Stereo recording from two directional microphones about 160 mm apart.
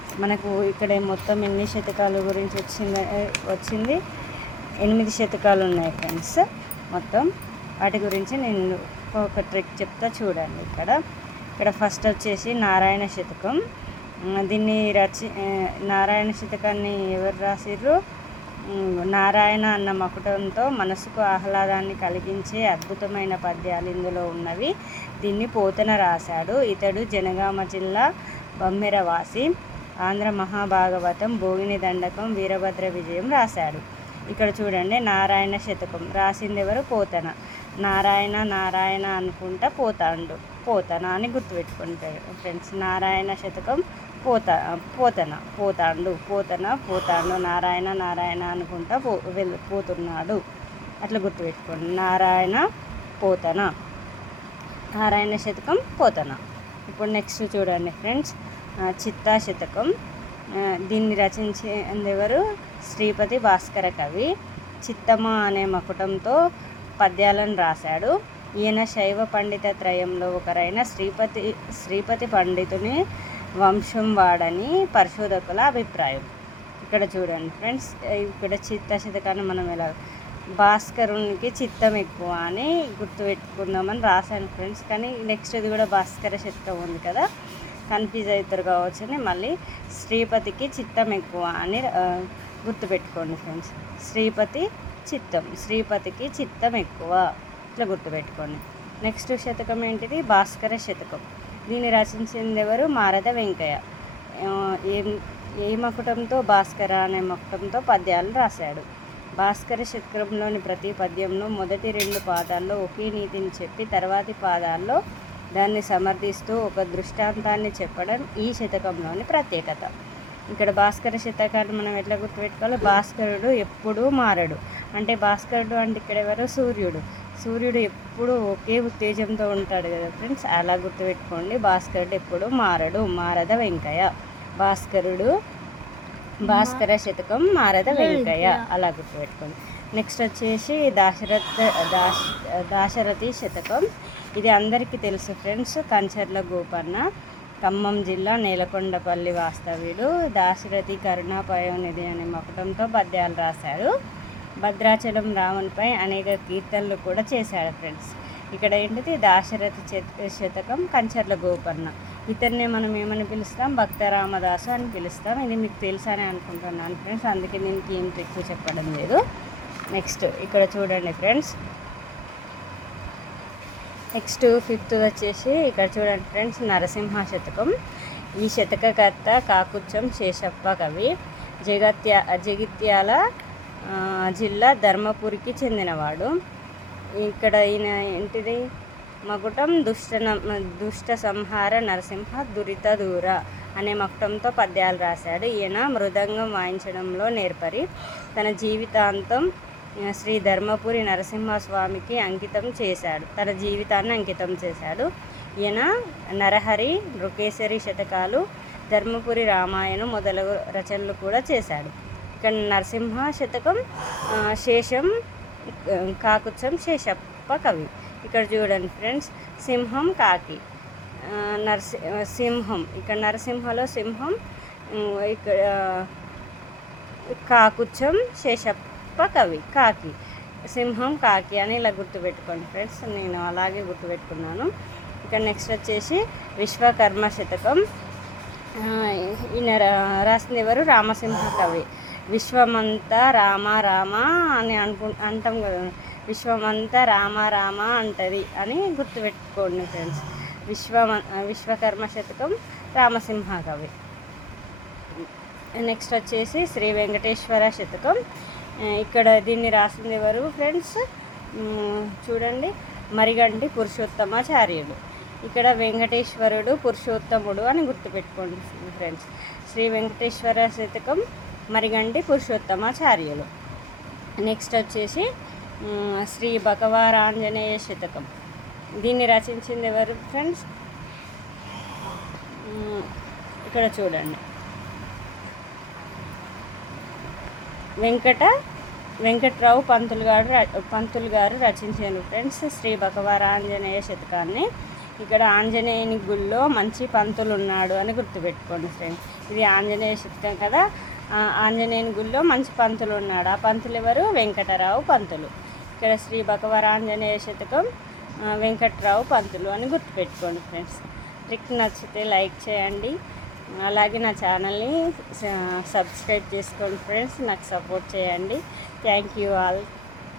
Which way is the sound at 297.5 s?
20° left (ahead or behind).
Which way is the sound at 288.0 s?
30° left (ahead or behind).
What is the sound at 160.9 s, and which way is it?
Speech, 25° left (ahead or behind).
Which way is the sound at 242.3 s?
20° left (ahead or behind).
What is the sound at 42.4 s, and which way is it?
Speech, 15° left (ahead or behind).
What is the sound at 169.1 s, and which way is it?
Speech, 25° left (ahead or behind).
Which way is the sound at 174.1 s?
25° left (ahead or behind).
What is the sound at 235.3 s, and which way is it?
Speech, 20° left (ahead or behind).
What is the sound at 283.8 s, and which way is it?
Speech, 30° left (ahead or behind).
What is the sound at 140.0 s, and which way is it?
Speech, 25° left (ahead or behind).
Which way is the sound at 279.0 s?
25° left (ahead or behind).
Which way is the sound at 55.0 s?
20° left (ahead or behind).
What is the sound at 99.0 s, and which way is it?
Speech, 25° left (ahead or behind).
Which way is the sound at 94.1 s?
20° left (ahead or behind).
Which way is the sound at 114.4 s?
25° left (ahead or behind).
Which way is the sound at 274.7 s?
25° left (ahead or behind).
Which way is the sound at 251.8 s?
20° left (ahead or behind).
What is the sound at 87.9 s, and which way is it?
Speech, 15° left (ahead or behind).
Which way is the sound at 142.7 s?
25° left (ahead or behind).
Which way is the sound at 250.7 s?
20° left (ahead or behind).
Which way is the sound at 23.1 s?
15° left (ahead or behind).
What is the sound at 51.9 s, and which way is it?
Speech, 15° left (ahead or behind).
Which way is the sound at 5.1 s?
15° left (ahead or behind).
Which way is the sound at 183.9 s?
20° left (ahead or behind).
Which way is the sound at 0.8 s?
30° left (ahead or behind).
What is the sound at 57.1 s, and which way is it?
A woman's voice, 20° left (ahead or behind).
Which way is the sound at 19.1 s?
15° left (ahead or behind).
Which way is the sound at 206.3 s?
20° left (ahead or behind).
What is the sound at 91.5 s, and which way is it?
Speech, 15° left (ahead or behind).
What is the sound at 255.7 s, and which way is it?
Speech, 25° left (ahead or behind).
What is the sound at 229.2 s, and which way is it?
Speech, 15° left (ahead or behind).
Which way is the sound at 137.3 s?
20° left (ahead or behind).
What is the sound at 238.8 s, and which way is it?
Speech, 20° left (ahead or behind).